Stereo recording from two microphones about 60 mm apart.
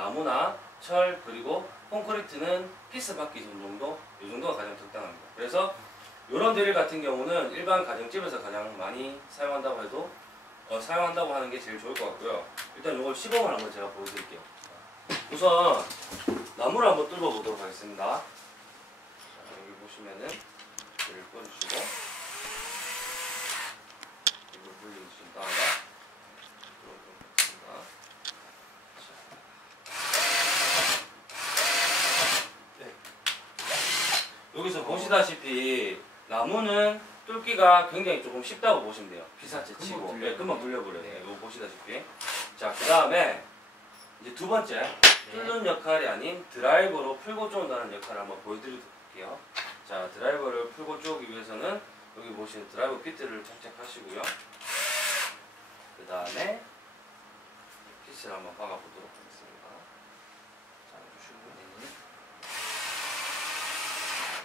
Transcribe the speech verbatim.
나무나 철 그리고 콘크리트는 피스 받기 정도, 이 정도가 가장 적당합니다. 그래서 이런 드릴 같은 경우는 일반 가정집에서 가장 많이 사용한다고 해도 어, 사용한다고 하는 게 제일 좋을 것 같고요. 일단 이걸 시범을 한번 제가 보여드릴게요. 우선 나무를 한번 뚫어 보도록 하겠습니다. 자, 여기 보시면은 불을 꺼주시고 이걸 불리신 다음에 여기서 보시다시피 나무는 뚫기가 굉장히 조금 쉽다고 보시면 돼요. 피사체 치고 네, 금방 뚫려버려요. 네. 이거 보시다시피. 자, 그 다음에 이제 두 번째 뚫는 역할이 아닌 드라이버로 풀고 쪼은다는 역할을 한번 보여드릴게요. 자, 드라이버를 풀고 쪼기 위해서는 여기 보시는 드라이버 피트를 장착하시고요. 그 다음에 피스를 한번 박아보도록 하겠습니다. 자, 주시고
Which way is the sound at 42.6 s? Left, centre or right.
Centre.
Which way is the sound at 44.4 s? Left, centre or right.
Centre.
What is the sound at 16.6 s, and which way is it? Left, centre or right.
A man's voice, centre.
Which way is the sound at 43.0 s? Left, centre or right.
Centre.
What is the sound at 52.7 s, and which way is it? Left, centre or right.
Speech, centre.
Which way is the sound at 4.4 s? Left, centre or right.
Centre.